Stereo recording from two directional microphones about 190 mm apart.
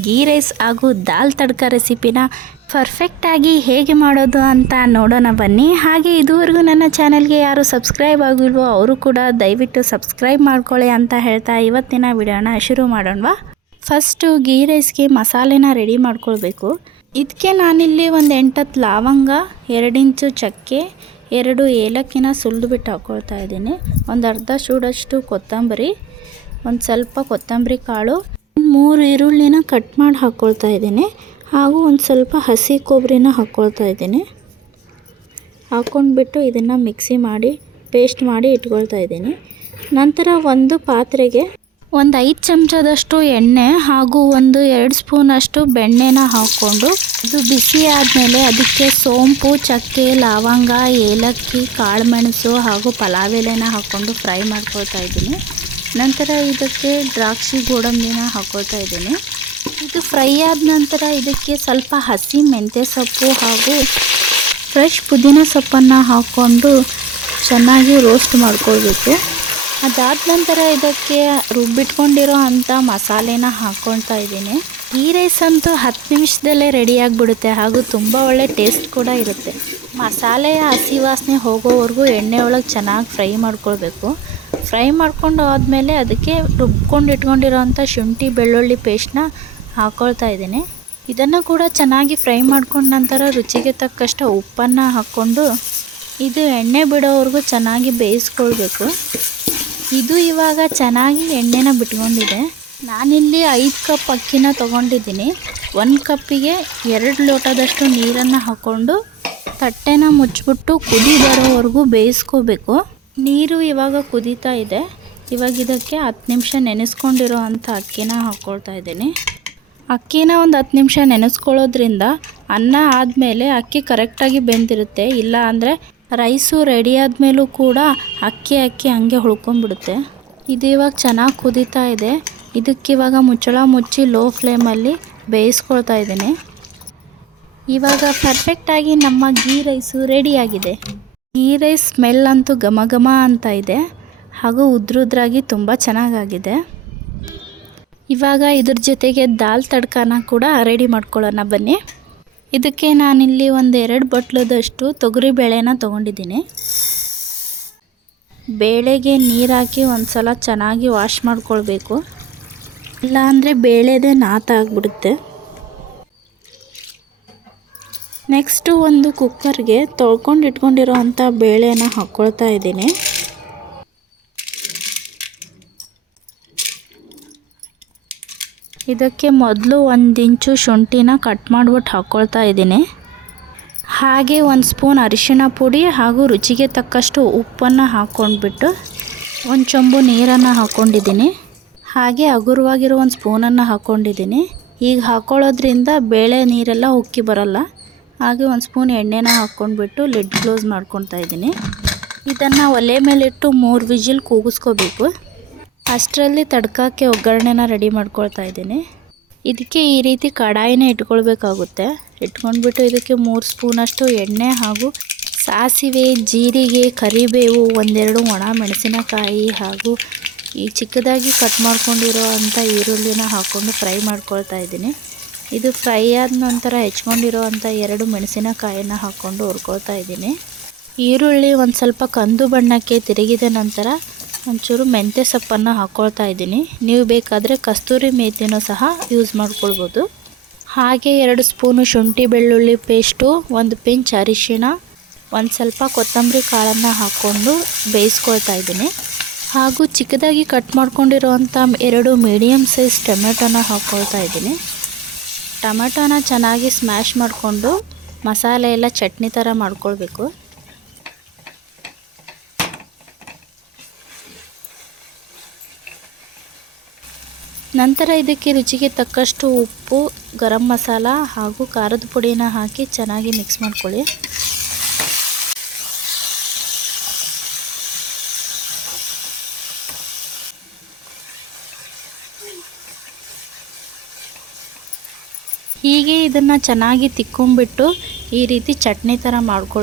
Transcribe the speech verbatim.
Ghee rice ಹಾಗೂ ದಾಲ್ ತಡ್ಕ ರೆಸಿಪಿನ ಪರ್ಫೆಕ್ಟಾಗಿ ಹೇಗೆ ಮಾಡೋದು ಅಂತ ನೋಡೋಣ ಬನ್ನಿ. ಹಾಗೆ ಇದುವರೆಗೂ ನನ್ನ ಚಾನಲ್ಗೆ ಯಾರು ಸಬ್ಸ್ಕ್ರೈಬ್ ಆಗಿಲ್ವೋ ಅವರು ಕೂಡ ದಯವಿಟ್ಟು ಸಬ್ಸ್ಕ್ರೈಬ್ ಮಾಡ್ಕೊಳ್ಳಿ ಅಂತ ಹೇಳ್ತಾ ಇವತ್ತಿನ ವಿಡಿಯೋನ ಶುರು ಮಾಡೋಣವಾ. ಫಸ್ಟು ಗೀ ರೈಸ್ಗೆ ಮಸಾಲೆನ ರೆಡಿ ಮಾಡ್ಕೊಳ್ಬೇಕು. ಇದಕ್ಕೆ ನಾನಿಲ್ಲಿ ಒಂದು ಎಂಟತ್ತು ಲವಂಗ, ಎರಡು ಇಂಚು ಚಕ್ಕೆ, ಎರಡು ಏಲಕ್ಕಿನ ಸುಲಿದು ಬಿಟ್ಟು ಹಾಕ್ಕೊಳ್ತಾ ಇದ್ದೀನಿ. ಒಂದು ಅರ್ಧ ಚೂಡಷ್ಟು ಕೊತ್ತಂಬರಿ, ಒಂದು ಸ್ವಲ್ಪ ಕೊತ್ತಂಬರಿ ಕಾಳು, ಮೂರು ಈರುಳ್ಳಿನ ಕಟ್ ಮಾಡಿ ಹಾಕ್ಕೊಳ್ತಾ ಇದ್ದೀನಿ. ಹಾಗೂ ಒಂದು ಸ್ವಲ್ಪ ಹಸಿ ಕೊಬ್ಬರಿನ ಹಾಕ್ಕೊಳ್ತಾ ಇದ್ದೀನಿ. ಹಾಕ್ಕೊಂಡ್ಬಿಟ್ಟು ಇದನ್ನು ಮಿಕ್ಸಿ ಮಾಡಿ ಪೇಸ್ಟ್ ಮಾಡಿ ಇಟ್ಕೊಳ್ತಾ ಇದ್ದೀನಿ. ನಂತರ ಒಂದು ಪಾತ್ರೆಗೆ ಒಂದು ಐದು ಚಮಚದಷ್ಟು ಎಣ್ಣೆ ಹಾಗೂ ಒಂದು ಎರಡು ಸ್ಪೂನಷ್ಟು ಬೆಣ್ಣೆನ ಹಾಕ್ಕೊಂಡು ಇದು ಬಿಸಿ ಆದಮೇಲೆ ಅದಕ್ಕೆ ಸೋಂಪು, ಚಕ್ಕೆ, ಲವಂಗ, ಏಲಕ್ಕಿ, ಕಾಳುಮೆಣಸು ಹಾಗೂ ಪಲಾವ್ ಎಲೆನ ಹಾಕ್ಕೊಂಡು ಫ್ರೈ ಮಾಡ್ಕೊಳ್ತಾ ಇದ್ದೀನಿ. ನಂತರ ಇದಕ್ಕೆ ದ್ರಾಕ್ಷಿ ಗೋಡಂಬಿನ ಹಾಕ್ಕೊಳ್ತಾ ಇದ್ದೀನಿ. ಇದು ಫ್ರೈ ಆದ ನಂತರ ಇದಕ್ಕೆ ಸ್ವಲ್ಪ ಹಸಿ ಮೆಂತ್ಯ ಸೊಪ್ಪು ಹಾಗೂ ಫ್ರೆಶ್ ಪುದೀನ ಸೊಪ್ಪನ್ನು ಹಾಕ್ಕೊಂಡು ಚೆನ್ನಾಗಿ ರೋಸ್ಟ್ ಮಾಡ್ಕೊಳ್ಬೇಕು. ಅದಾದ ನಂತರ ಇದಕ್ಕೆ ರುಬ್ಬಿಟ್ಕೊಂಡಿರೋ ಅಂಥ ಮಸಾಲೆನ ಹಾಕ್ಕೊಳ್ತಾ ಇದ್ದೀನಿ. ಈ ರೈಸ್ ಅಂತೂ ಹತ್ತು ನಿಮಿಷದಲ್ಲೇ ರೆಡಿಯಾಗಿಬಿಡುತ್ತೆ ಹಾಗೂ ತುಂಬ ಒಳ್ಳೆ ಟೇಸ್ಟ್ ಕೂಡ ಇರುತ್ತೆ. ಮಸಾಲೆಯ ಹಸಿ ವಾಸನೆ ಹೋಗೋವರೆಗೂ ಎಣ್ಣೆ ಒಳಗೆ ಚೆನ್ನಾಗಿ ಫ್ರೈ ಮಾಡ್ಕೊಳ್ಬೇಕು. ಫ್ರೈ ಮಾಡ್ಕೊಂಡು ಆದಮೇಲೆ ಅದಕ್ಕೆ ರುಬ್ಕೊಂಡು ಇಟ್ಕೊಂಡಿರೋ ಅಂಥ ಶುಂಠಿ ಬೆಳ್ಳುಳ್ಳಿ ಪೇಸ್ಟ್ನ ಹಾಕ್ಕೊಳ್ತಾ ಇದ್ದೀನಿ. ಇದನ್ನು ಕೂಡ ಚೆನ್ನಾಗಿ ಫ್ರೈ ಮಾಡ್ಕೊಂಡ ನಂತರ ರುಚಿಗೆ ತಕ್ಕಷ್ಟು ಉಪ್ಪನ್ನು ಹಾಕ್ಕೊಂಡು ಇದು ಎಣ್ಣೆ ಬಿಡೋವರೆಗೂ ಚೆನ್ನಾಗಿ ಬೇಯಿಸ್ಕೊಳ್ಬೇಕು. ಇದು ಇವಾಗ ಚೆನ್ನಾಗಿ ಎಣ್ಣೆನ ಬಿಟ್ಕೊಂಡಿದೆ. ನಾನಿಲ್ಲಿ ಐದು ಕಪ್ ಅಕ್ಕಿನ ತೊಗೊಂಡಿದ್ದೀನಿ. ಒಂದು ಕಪ್ಪಿಗೆ ಎರಡು ಲೋಟದಷ್ಟು ನೀರನ್ನು ಹಾಕ್ಕೊಂಡು ತಟ್ಟೆನ ಮುಚ್ಚಿಬಿಟ್ಟು ಕುದಿ ಬರೋವರೆಗೂ ಬೇಯಿಸ್ಕೋಬೇಕು. ನೀರು ಇವಾಗ ಕುದೀತಾ ಇದೆ. ಇವಾಗ ಇದಕ್ಕೆ ಹತ್ತು ನಿಮಿಷ ನೆನೆಸ್ಕೊಂಡಿರೋ ಅಂಥ ಅಕ್ಕಿನ ಹಾಕ್ಕೊಳ್ತಾ ಇದ್ದೀನಿ. ಅಕ್ಕಿನ ಒಂದು ಹತ್ತು ನಿಮಿಷ ನೆನೆಸ್ಕೊಳ್ಳೋದ್ರಿಂದ ಅನ್ನ ಆದಮೇಲೆ ಅಕ್ಕಿ ಕರೆಕ್ಟಾಗಿ ಬೆಂದಿರುತ್ತೆ. ಇಲ್ಲ ಅಂದರೆ ರೈಸು ರೆಡಿ ಆದಮೇಲೂ ಕೂಡ ಅಕ್ಕಿ ಅಕ್ಕಿ ಹಂಗೆ ಉಳ್ಕೊಂಡ್ಬಿಡುತ್ತೆ. ಇದು ಇವಾಗ ಚೆನ್ನಾಗಿ ಕುದೀತಾ ಇದೆ. ಇದಕ್ಕಿವಾಗ ಮುಚ್ಚಳ ಮುಚ್ಚಿ ಲೋ ಫ್ಲೇಮಲ್ಲಿ ಬೇಯಿಸ್ಕೊಳ್ತಾ ಇದ್ದೀನಿ. ಇವಾಗ ಪರ್ಫೆಕ್ಟಾಗಿ ನಮ್ಮ ಗೀ ರೈಸು ರೆಡಿಯಾಗಿದೆ. ಗೀ ರೈಸ್ ಸ್ಮೆಲ್ ಅಂತೂ ಘಮ ಘಮ ಅಂತ ಇದೆ ಹಾಗೂ ಉದ್ರುದ್ರಾಗಿ ತುಂಬ ಚೆನ್ನಾಗಾಗಿದೆ. ಇವಾಗ ಇದ್ರ ಜೊತೆಗೆ ದಾಲ್ ತಡ್ಕನ ಕೂಡ ರೆಡಿ ಮಾಡ್ಕೊಳ್ಳೋಣ ಬನ್ನಿ. ಇದಕ್ಕೆ ನಾನಿಲ್ಲಿ ಒಂದು ಎರಡು ಬಟ್ಲದಷ್ಟು ತೊಗರಿ ಬೇಳೆನ ತೊಗೊಂಡಿದ್ದೀನಿ. ಬೇಳೆಗೆ ನೀರು ಹಾಕಿ ಒಂದು ಸಲ ಚೆನ್ನಾಗಿ ವಾಶ್ ಮಾಡ್ಕೊಳ್ಬೇಕು. ಇಲ್ಲಾಂದರೆ ಬೇಳೆದೇ ನಾತಾಗ್ಬಿಡುತ್ತೆ. ನೆಕ್ಸ್ಟು ಒಂದು ಕುಕ್ಕರ್ಗೆ ತೊಳ್ಕೊಂಡು ಇಟ್ಕೊಂಡಿರೋ ಅಂಥ ಬೇಳೆನ ಹಾಕ್ಕೊಳ್ತಾ ಇದ್ದೀನಿ. ಇದಕ್ಕೆ ಮೊದಲು ಒಂದು ಇಂಚು ಶುಂಠಿನ ಕಟ್ ಮಾಡಿಬಿಟ್ಟು ಹಾಕ್ಕೊಳ್ತಾ ಇದ್ದೀನಿ. ಹಾಗೆ ಒಂದು ಸ್ಪೂನ್ ಅರಿಶಿಣ ಪುಡಿ ಹಾಗೂ ರುಚಿಗೆ ತಕ್ಕಷ್ಟು ಉಪ್ಪನ್ನು ಹಾಕ್ಕೊಂಡ್ಬಿಟ್ಟು ಒಂದು ಚೊಂಬು ನೀರನ್ನು ಹಾಕ್ಕೊಂಡಿದ್ದೀನಿ. ಹಾಗೆ ಹಗುರವಾಗಿರೋ ಒಂದು ಸ್ಪೂನನ್ನು ಹಾಕ್ಕೊಂಡಿದ್ದೀನಿ. ಈಗ ಹಾಕ್ಕೊಳ್ಳೋದ್ರಿಂದ ಬೇಳೆ ನೀರೆಲ್ಲ ಉಕ್ಕಿ ಬರೋಲ್ಲ. ಹಾಗೆ ಒಂದು ಸ್ಪೂನ್ ಎಣ್ಣೆನ ಹಾಕ್ಕೊಂಡ್ಬಿಟ್ಟು ಲಿಡ್ ಕ್ಲೋಸ್ ಮಾಡ್ಕೊತಾ ಇದ್ದೀನಿ. ಇದನ್ನು ಒಲೆ ಮೇಲಿಟ್ಟು ಮೂರು ವಿಜಿಲ್ ಕೂಗಿಸ್ಕೋಬೇಕು. ಅಷ್ಟರಲ್ಲಿ ತಡ್ಕಕ್ಕೆ ಒಗ್ಗರಣೆನ ರೆಡಿ ಮಾಡ್ಕೊಳ್ತಾ ಇದ್ದೀನಿ. ಇದಕ್ಕೆ ಈ ರೀತಿ ಕಡಾಯಿನ ಇಟ್ಕೊಳ್ಬೇಕಾಗುತ್ತೆ. ಇಟ್ಕೊಂಡ್ಬಿಟ್ಟು ಇದಕ್ಕೆ ಮೂರು ಸ್ಪೂನಷ್ಟು ಎಣ್ಣೆ ಹಾಗೂ ಸಾಸಿವೆ, ಜೀರಿಗೆ, ಕರಿಬೇವು, ಒಂದೆರಡು ಒಣ ಮೆಣಸಿನಕಾಯಿ ಹಾಗೂ ಈ ಚಿಕ್ಕದಾಗಿ ಕಟ್ ಮಾಡ್ಕೊಂಡಿರೋ ಅಂಥ ಈರುಳ್ಳಿನ ಹಾಕ್ಕೊಂಡು ಫ್ರೈ ಮಾಡ್ಕೊಳ್ತಾ ಇದ್ದೀನಿ. ಇದು ಫ್ರೈ ಆದ ನಂತರ ಹೆಚ್ಕೊಂಡಿರೋ ಅಂಥ ಎರಡು ಮೆಣಸಿನಕಾಯಿನ ಹಾಕ್ಕೊಂಡು ಹುರ್ಕೊಳ್ತಾ ಇದ್ದೀನಿ. ಈರುಳ್ಳಿ ಒಂದು ಸ್ವಲ್ಪ ಕಂದು ಬಣ್ಣಕ್ಕೆ ತಿರುಗಿದ ನಂತರ ಒಂಚೂರು ಮೆಂತ್ಯ ಸೊಪ್ಪನ್ನು ಹಾಕ್ಕೊಳ್ತಾ ಇದ್ದೀನಿ. ನೀವು ಬೇಕಾದರೆ ಕಸ್ತೂರಿ ಮೇಥಿನೂ ಸಹ ಯೂಸ್ ಮಾಡ್ಕೊಳ್ಬೋದು. ಹಾಗೆ ಎರಡು ಸ್ಪೂನು ಶುಂಠಿ ಬೆಳ್ಳುಳ್ಳಿ ಪೇಸ್ಟು, ಒಂದು ಪಿಂಚ್ ಅರಿಶಿಣ, ಒಂದು ಸ್ವಲ್ಪ ಕೊತ್ತಂಬರಿ ಕಾಳನ್ನು ಹಾಕ್ಕೊಂಡು ಬೇಯಿಸ್ಕೊಳ್ತಾ ಇದ್ದೀನಿ. ಹಾಗೂ ಚಿಕ್ಕದಾಗಿ ಕಟ್ ಮಾಡ್ಕೊಂಡಿರೋ ಅಂಥ ಎರಡು ಮೀಡಿಯಮ್ ಸೈಜ್ ಟೊಮೆಟೊನ ಹಾಕ್ಕೊಳ್ತಾ ಇದ್ದೀನಿ. ಟೊಮೆಟೊನ ಚೆನ್ನಾಗಿ ಸ್ಮ್ಯಾಶ್ ಮಾಡಿಕೊಂಡು ಮಸಾಲೆ ಎಲ್ಲ ಚಟ್ನಿ ಥರ ಮಾಡ್ಕೊಳ್ಬೇಕು. ನಂತರ ಇದಕ್ಕೆ ರುಚಿಗೆ ತಕ್ಕಷ್ಟು ಉಪ್ಪು, ಗರಂ ಮಸಾಲ ಹಾಗೂ ಖಾರದ ಪುಡಿನ ಹಾಕಿ ಚೆನ್ನಾಗಿ ಮಿಕ್ಸ್ ಮಾಡ್ಕೊಳ್ಳಿ. ಹೀಗೆ ಇದನ್ನು ಚೆನ್ನಾಗಿ ತಿಕ್ಕೊಂಡ್ಬಿಟ್ಟು ಈ ರೀತಿ ಚಟ್ನಿ ಥರ ಮಾಡ್ಕೊಳ್ಳಿ.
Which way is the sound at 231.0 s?
50° right (ahead or behind).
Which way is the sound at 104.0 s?
45° right (ahead or behind).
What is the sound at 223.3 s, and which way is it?
Speech, 35° right (ahead or behind).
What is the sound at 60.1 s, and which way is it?
Speech, 40° right (ahead or behind).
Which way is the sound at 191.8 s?
40° right (ahead or behind).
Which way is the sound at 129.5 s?
30° right (ahead or behind).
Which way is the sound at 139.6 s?
20° right (ahead or behind).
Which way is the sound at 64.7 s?
30° right (ahead or behind).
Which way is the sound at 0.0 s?
50° right (ahead or behind).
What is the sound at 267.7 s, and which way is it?
Speech, 45° right (ahead or behind).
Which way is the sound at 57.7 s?
25° right (ahead or behind).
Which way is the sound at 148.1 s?
55° right (ahead or behind).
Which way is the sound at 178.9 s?
40° right (ahead or behind).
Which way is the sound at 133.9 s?
45° right (ahead or behind).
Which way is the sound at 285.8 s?
50° right (ahead or behind).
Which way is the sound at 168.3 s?
45° right (ahead or behind).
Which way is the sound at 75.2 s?
55° right (ahead or behind).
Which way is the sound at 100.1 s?
35° right (ahead or behind).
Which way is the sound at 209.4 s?
50° right (ahead or behind).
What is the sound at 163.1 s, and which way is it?
Speech, 45° right (ahead or behind).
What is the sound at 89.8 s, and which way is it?
Speech, 35° right (ahead or behind).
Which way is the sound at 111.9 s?
50° right (ahead or behind).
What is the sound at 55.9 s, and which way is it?
Frying, 20° right (ahead or behind).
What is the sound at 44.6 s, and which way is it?
Speech, 50° right (ahead or behind).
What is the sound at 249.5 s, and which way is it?
Speech, 50° right (ahead or behind).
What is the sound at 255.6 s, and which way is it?
Speech, 45° right (ahead or behind).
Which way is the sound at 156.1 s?
25° right (ahead or behind).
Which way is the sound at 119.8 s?
50° right (ahead or behind).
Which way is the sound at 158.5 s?
35° right (ahead or behind).